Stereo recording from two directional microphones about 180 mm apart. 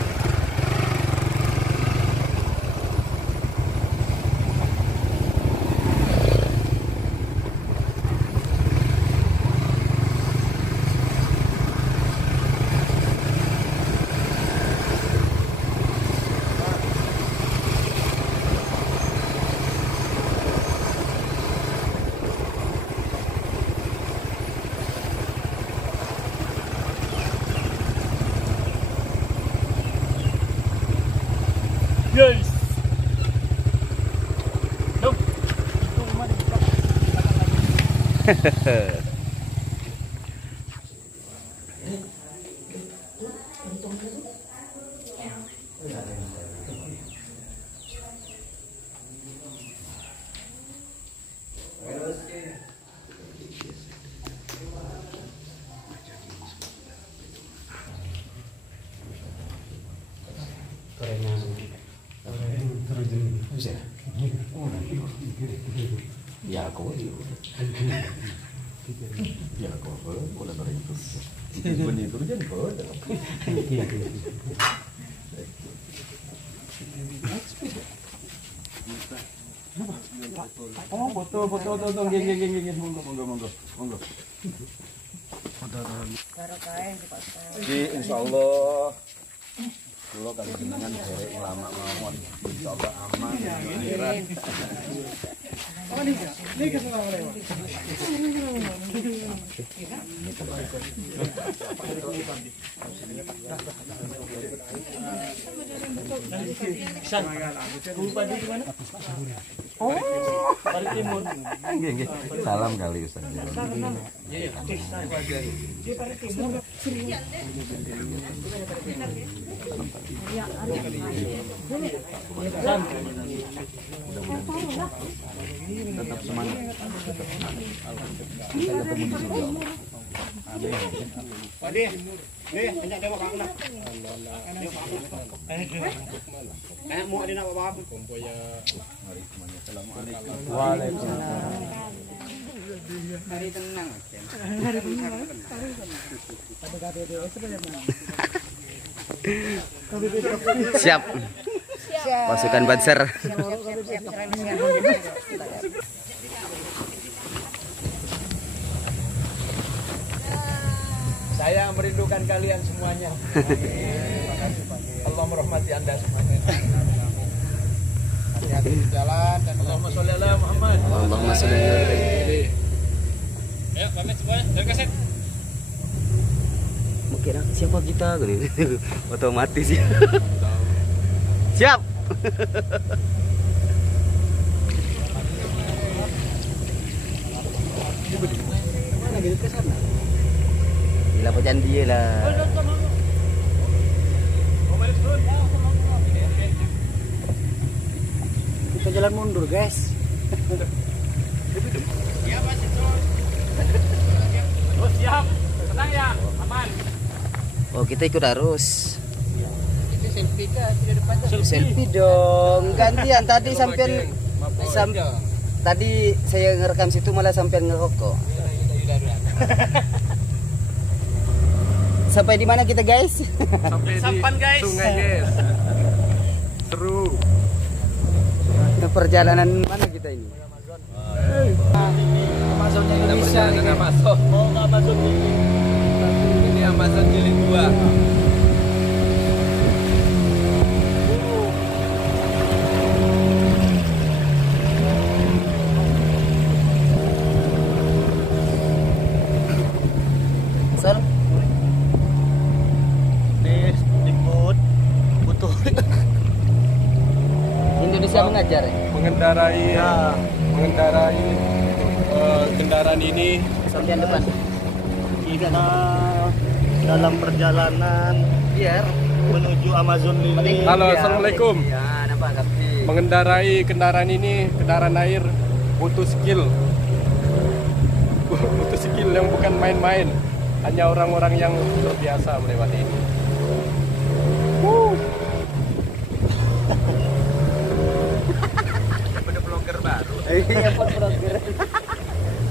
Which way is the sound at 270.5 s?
Centre (ahead or behind).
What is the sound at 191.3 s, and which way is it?
Speech, 15° left (ahead or behind).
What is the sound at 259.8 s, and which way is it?
Vehicle, 5° left (ahead or behind).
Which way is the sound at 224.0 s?
10° right (ahead or behind).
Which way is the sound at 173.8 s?
60° right (ahead or behind).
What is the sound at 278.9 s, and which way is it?
Speech, 5° right (ahead or behind).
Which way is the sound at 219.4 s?
30° left (ahead or behind).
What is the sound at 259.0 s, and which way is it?
Speech, 15° right (ahead or behind).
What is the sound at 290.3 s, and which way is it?
Speech, 20° left (ahead or behind).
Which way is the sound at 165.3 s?
45° left (ahead or behind).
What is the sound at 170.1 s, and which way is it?
Speech, 35° left (ahead or behind).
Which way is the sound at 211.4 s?
20° right (ahead or behind).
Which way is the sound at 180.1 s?
Centre (ahead or behind).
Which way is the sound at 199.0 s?
15° left (ahead or behind).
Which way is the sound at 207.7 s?
5° left (ahead or behind).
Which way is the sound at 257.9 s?
25° left (ahead or behind).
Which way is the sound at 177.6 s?
5° right (ahead or behind).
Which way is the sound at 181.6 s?
5° right (ahead or behind).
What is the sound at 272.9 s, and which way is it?
Speech, centre (ahead or behind).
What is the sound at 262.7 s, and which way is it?
Speech, 35° right (ahead or behind).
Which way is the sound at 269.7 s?
40° right (ahead or behind).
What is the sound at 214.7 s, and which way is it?
Speech, 20° right (ahead or behind).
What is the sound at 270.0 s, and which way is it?
Vehicle, 40° right (ahead or behind).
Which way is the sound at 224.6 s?
10° left (ahead or behind).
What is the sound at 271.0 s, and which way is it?
A man's voice, 20° left (ahead or behind).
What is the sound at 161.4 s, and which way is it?
Speech, 40° left (ahead or behind).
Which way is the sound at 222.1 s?
25° left (ahead or behind).